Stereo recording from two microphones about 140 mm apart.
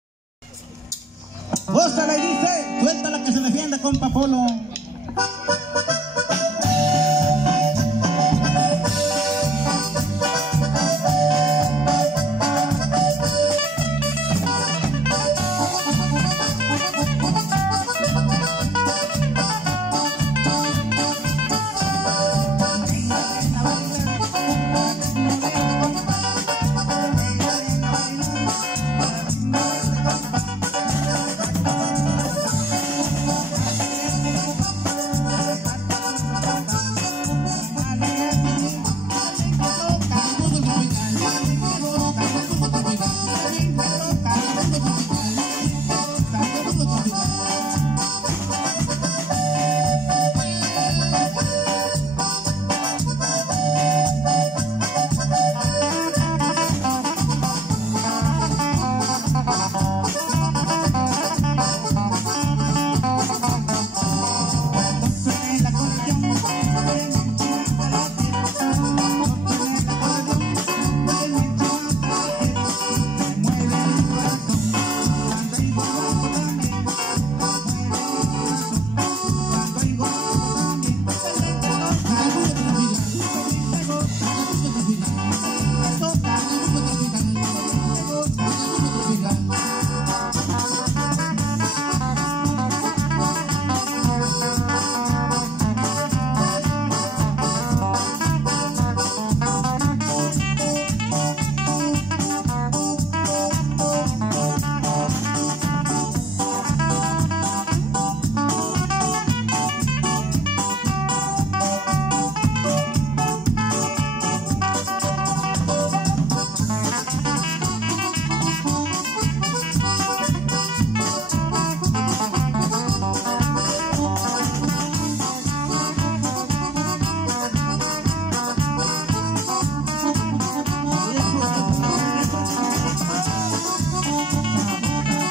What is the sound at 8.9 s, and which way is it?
Music, 5° right (ahead or behind).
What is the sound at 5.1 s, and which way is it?
Accordion, 45° right (ahead or behind).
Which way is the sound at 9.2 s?
25° right (ahead or behind).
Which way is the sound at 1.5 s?
25° right (ahead or behind).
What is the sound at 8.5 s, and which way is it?
Music, 35° right (ahead or behind).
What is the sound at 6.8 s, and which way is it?
Music, 40° right (ahead or behind).